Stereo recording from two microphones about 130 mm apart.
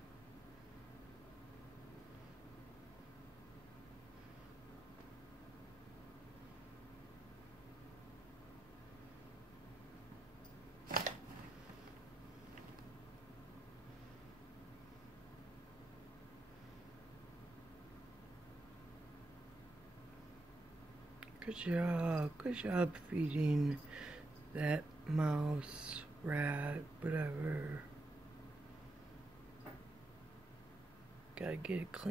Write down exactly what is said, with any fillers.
Good job, good job feeding that mouse, rat, whatever. Gotta get it clean.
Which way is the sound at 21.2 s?
5° right (ahead or behind).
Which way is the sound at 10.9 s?
90° right.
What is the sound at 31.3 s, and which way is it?
Speech, 10° right (ahead or behind).